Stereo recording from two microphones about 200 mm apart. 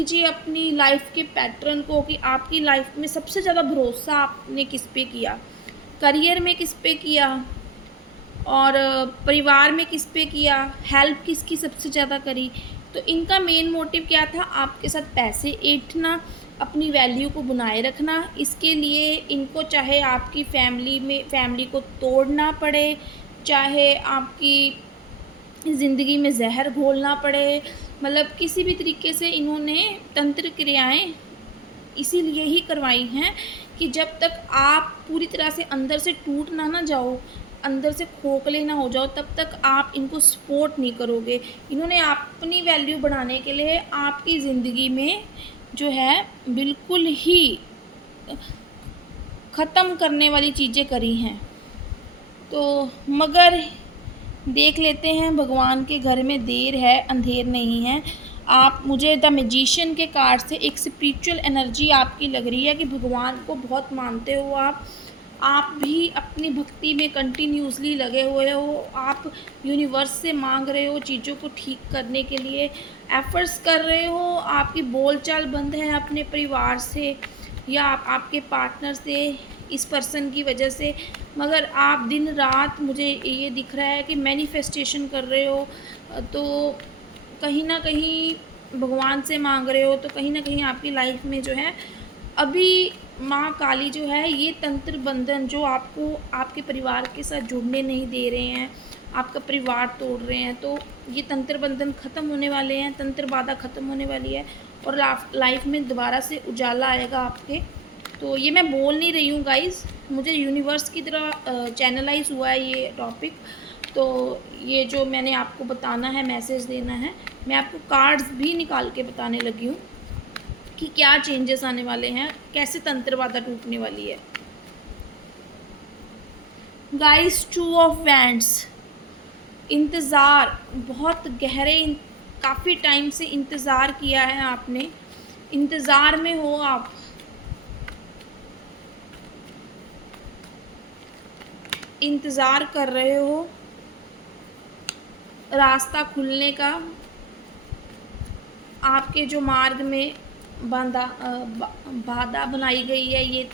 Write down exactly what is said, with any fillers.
कीजिए अपनी लाइफ के पैटर्न को कि आपकी लाइफ में सबसे ज़्यादा भरोसा आपने किस पे किया, करियर में किस पे किया और परिवार में किस पे किया, हेल्प किसकी सबसे ज़्यादा करी। तो इनका मेन मोटिव क्या था, आपके साथ पैसे ऐंठना, अपनी वैल्यू को बनाए रखना। इसके लिए इनको चाहे आपकी फैमिली में फैमिली को तोड़ना पड़े, चाहे आपकी ज़िंदगी में जहर घोलना पड़े, मतलब किसी भी तरीके से इन्होंने तंत्र क्रियाएं इसीलिए ही करवाई हैं कि जब तक आप पूरी तरह से अंदर से टूट ना ना जाओ, अंदर से खोखले ना हो जाओ, तब तक आप इनको सपोर्ट नहीं करोगे। इन्होंने अपनी वैल्यू बढ़ाने के लिए आपकी ज़िंदगी में जो है बिल्कुल ही ख़त्म करने वाली चीज़ें करी हैं। तो मगर देख लेते हैं, भगवान के घर में देर है अंधेर नहीं है। आप मुझे द मैजिशियन के कार्ड से एक स्पिरिचुअल एनर्जी आपकी लग रही है कि भगवान को बहुत मानते हो आप आप भी अपनी भक्ति में कंटिन्यूसली लगे हुए हो। आप यूनिवर्स से मांग रहे हो चीज़ों को ठीक करने के लिए, एफर्ट्स कर रहे हो। आपकी बोलचाल बंद है अपने परिवार से या आप, आपके पार्टनर से, इस पर्सन की वजह से, मगर आप दिन रात मुझे ये दिख रहा है कि मैनिफेस्टेशन कर रहे हो। तो कहीं ना कहीं भगवान से मांग रहे हो, तो कहीं ना कहीं आपकी लाइफ में जो है अभी माँ काली जो है ये तंत्र बंधन जो आपको आपके परिवार के साथ जुड़ने नहीं दे रहे हैं, आपका परिवार तोड़ रहे हैं, तो ये तंत्र बंधन ख़त्म होने वाले हैं, तंत्र बाधा ख़त्म होने वाली है और लाइफ में दोबारा से उजाला आएगा आपके। तो ये मैं बोल नहीं रही हूँ गाइस, मुझे यूनिवर्स की तरह चैनलाइज हुआ है ये टॉपिक। तो ये जो मैंने आपको बताना है, मैसेज देना है, मैं आपको कार्ड्स भी निकाल के बताने लगी हूँ कि क्या चेंजेस आने वाले हैं, कैसे तंत्र बाधा टूटने वाली है। गाइस, टू ऑफ वैंड्स, इंतज़ार, बहुत गहरे काफ़ी टाइम से इंतज़ार किया है आपने, इंतज़ार में हो आप। इंतज़ार कर रहे हो रास्ता खुलने का, आपके जो मार्ग में बाधा बाधा बनाई गई है ये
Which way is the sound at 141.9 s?
20° left (ahead or behind).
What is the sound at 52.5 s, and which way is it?
A woman's voice, 25° left (ahead or behind).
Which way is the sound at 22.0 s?
20° left (ahead or behind).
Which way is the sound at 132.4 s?
20° left (ahead or behind).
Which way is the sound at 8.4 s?
20° left (ahead or behind).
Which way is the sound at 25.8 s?
20° left (ahead or behind).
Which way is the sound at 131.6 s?
20° left (ahead or behind).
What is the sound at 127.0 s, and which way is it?
A woman's voice, 20° left (ahead or behind).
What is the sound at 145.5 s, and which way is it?
A woman's voice, 20° left (ahead or behind).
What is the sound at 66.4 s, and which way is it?
A woman's voice, 20° left (ahead or behind).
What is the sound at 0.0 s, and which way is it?
A woman's voice, 20° left (ahead or behind).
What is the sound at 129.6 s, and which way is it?
A woman's voice, 20° left (ahead or behind).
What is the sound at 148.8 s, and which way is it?
A woman's voice, 20° left (ahead or behind).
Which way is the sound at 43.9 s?
20° left (ahead or behind).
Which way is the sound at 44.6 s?
25° left (ahead or behind).